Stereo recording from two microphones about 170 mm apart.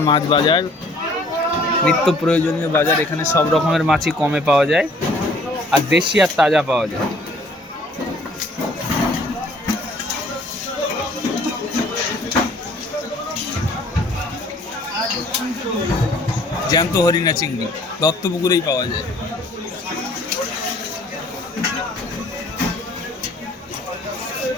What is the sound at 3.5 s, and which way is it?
Speech, centre (ahead or behind).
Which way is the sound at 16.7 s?
25° left (ahead or behind).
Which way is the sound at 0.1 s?
30° left (ahead or behind).